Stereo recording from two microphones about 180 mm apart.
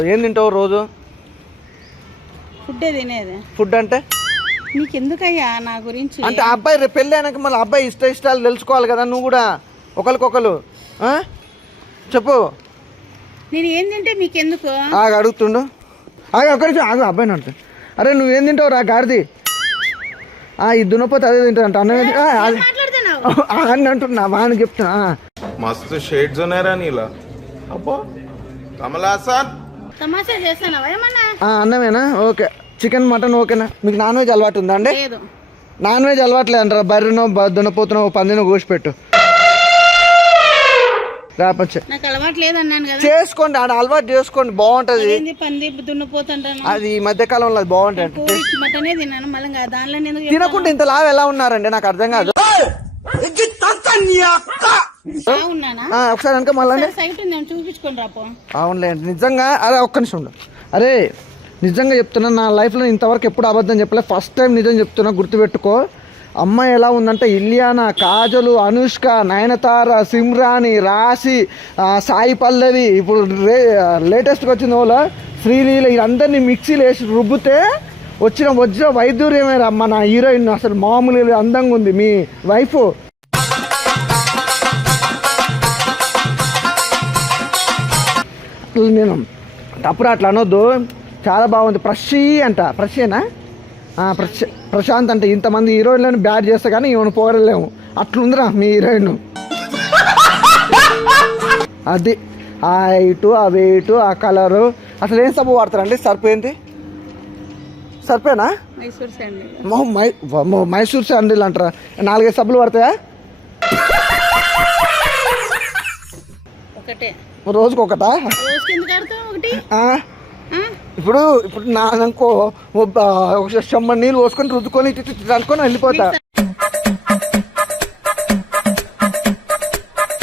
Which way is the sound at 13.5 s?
50° right (ahead or behind).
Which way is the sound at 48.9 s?
60° right (ahead or behind).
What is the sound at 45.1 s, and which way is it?
A woman's voice, 50° right (ahead or behind).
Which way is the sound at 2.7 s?
35° right (ahead or behind).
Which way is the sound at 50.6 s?
Centre (ahead or behind).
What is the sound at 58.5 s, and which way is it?
Speech, 20° left (ahead or behind).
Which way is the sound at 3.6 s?
5° left (ahead or behind).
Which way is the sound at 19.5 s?
Centre (ahead or behind).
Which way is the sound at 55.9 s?
15° left (ahead or behind).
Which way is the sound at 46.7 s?
5° left (ahead or behind).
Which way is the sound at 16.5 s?
15° left (ahead or behind).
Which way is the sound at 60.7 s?
25° left (ahead or behind).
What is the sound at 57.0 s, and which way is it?
Speech, 30° right (ahead or behind).